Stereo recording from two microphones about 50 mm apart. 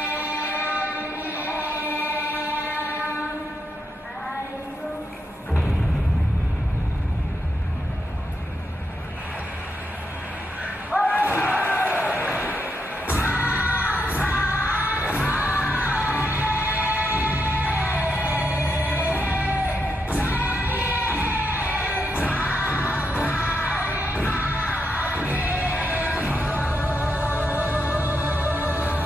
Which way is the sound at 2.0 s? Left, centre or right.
Right.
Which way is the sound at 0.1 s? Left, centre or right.
Right.